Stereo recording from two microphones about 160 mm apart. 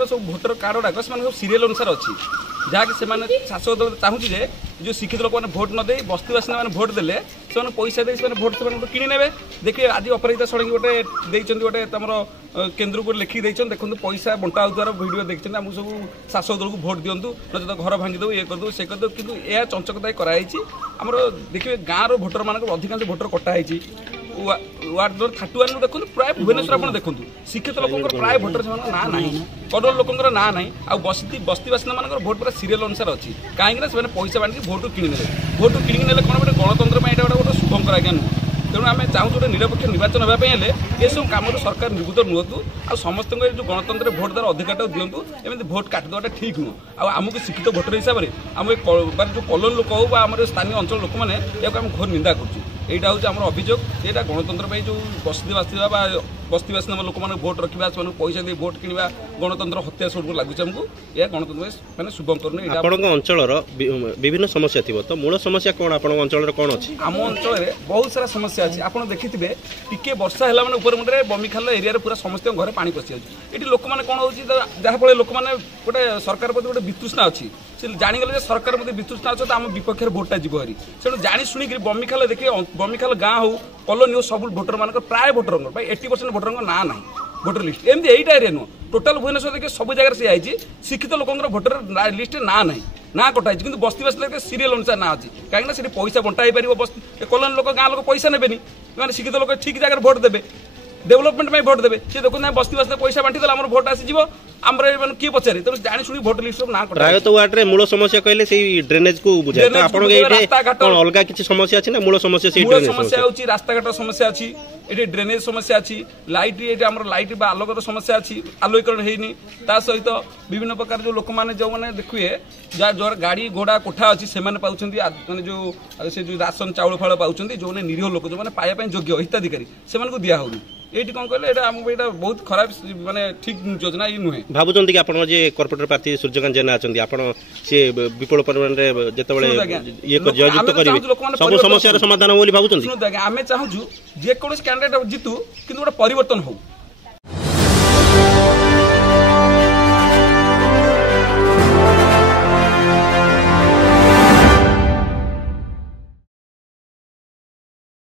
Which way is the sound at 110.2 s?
10° left (ahead or behind).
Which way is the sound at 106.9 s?
50° left (ahead or behind).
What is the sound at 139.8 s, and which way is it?
Speech, 55° left (ahead or behind).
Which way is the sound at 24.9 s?
10° left (ahead or behind).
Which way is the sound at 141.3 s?
60° left (ahead or behind).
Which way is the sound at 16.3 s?
10° left (ahead or behind).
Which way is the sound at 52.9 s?
5° left (ahead or behind).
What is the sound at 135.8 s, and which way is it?
Speech, 50° left (ahead or behind).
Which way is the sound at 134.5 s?
50° left (ahead or behind).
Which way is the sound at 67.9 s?
15° left (ahead or behind).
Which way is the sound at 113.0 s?
10° left (ahead or behind).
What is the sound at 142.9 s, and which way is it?
Speech, 15° left (ahead or behind).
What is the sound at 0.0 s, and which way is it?
A man's voice, 5° left (ahead or behind).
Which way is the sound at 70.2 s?
5° left (ahead or behind).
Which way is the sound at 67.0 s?
10° left (ahead or behind).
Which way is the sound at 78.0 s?
10° left (ahead or behind).